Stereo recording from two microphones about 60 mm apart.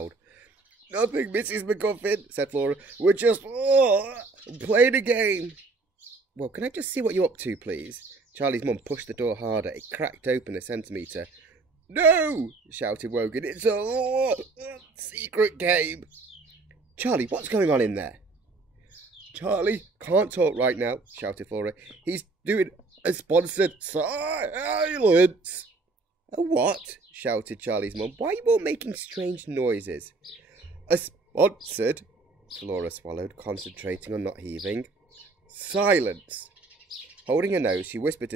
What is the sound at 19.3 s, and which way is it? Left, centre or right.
Speech, right.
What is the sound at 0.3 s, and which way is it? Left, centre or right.
Speech, right.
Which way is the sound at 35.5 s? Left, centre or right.
Right.